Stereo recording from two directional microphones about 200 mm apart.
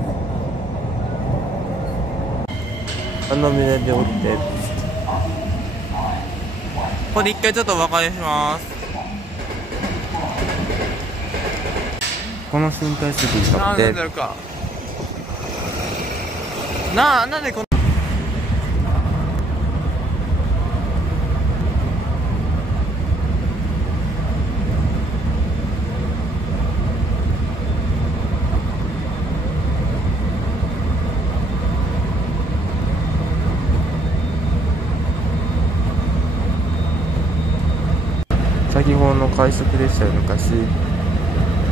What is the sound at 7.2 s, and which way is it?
Speech, 5° right (ahead or behind).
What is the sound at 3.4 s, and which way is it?
Speech, 20° right (ahead or behind).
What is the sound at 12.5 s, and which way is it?
Speech, 10° right (ahead or behind).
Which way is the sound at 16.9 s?
Centre (ahead or behind).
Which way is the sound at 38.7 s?
5° right (ahead or behind).